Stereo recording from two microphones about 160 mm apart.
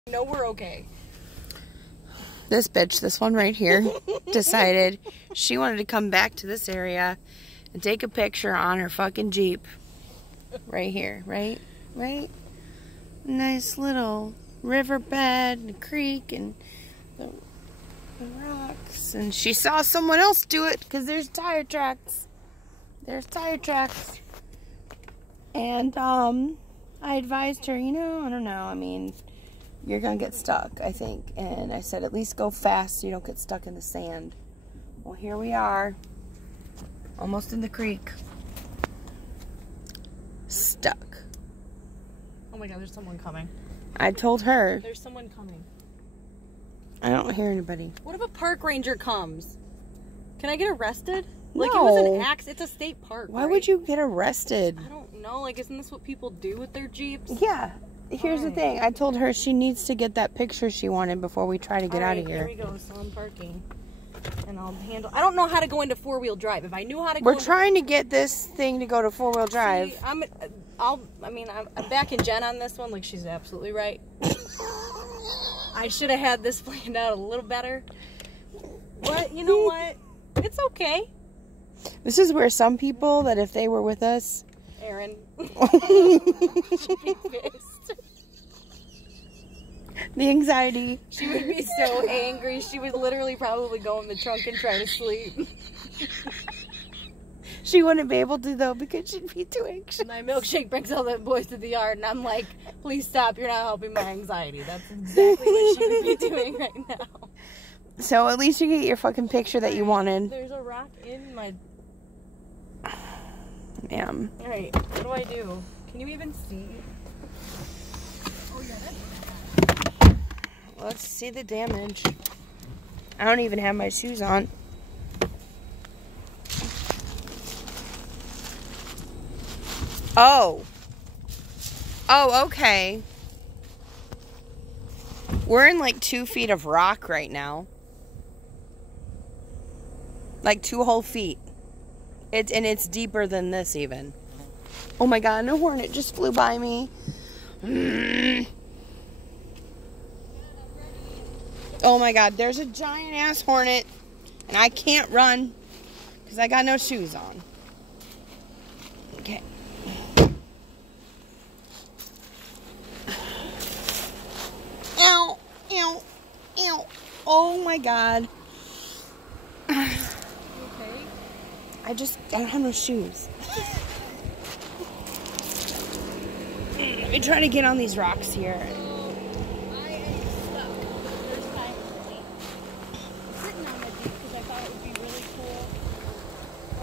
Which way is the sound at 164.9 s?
30° right (ahead or behind).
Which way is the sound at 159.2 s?
40° right (ahead or behind).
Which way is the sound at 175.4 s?
45° right (ahead or behind).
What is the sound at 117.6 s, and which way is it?
Vehicle, centre (ahead or behind).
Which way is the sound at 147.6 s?
Centre (ahead or behind).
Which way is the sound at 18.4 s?
65° left (ahead or behind).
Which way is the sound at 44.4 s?
25° right (ahead or behind).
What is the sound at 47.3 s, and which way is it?
Speech, 25° right (ahead or behind).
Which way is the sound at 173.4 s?
40° right (ahead or behind).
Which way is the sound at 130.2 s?
15° right (ahead or behind).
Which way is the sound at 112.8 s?
10° right (ahead or behind).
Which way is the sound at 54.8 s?
5° right (ahead or behind).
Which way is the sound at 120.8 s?
5° left (ahead or behind).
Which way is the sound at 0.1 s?
55° right (ahead or behind).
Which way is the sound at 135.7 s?
Centre (ahead or behind).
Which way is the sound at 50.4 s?
10° right (ahead or behind).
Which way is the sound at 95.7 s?
20° right (ahead or behind).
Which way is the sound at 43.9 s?
10° right (ahead or behind).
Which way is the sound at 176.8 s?
35° right (ahead or behind).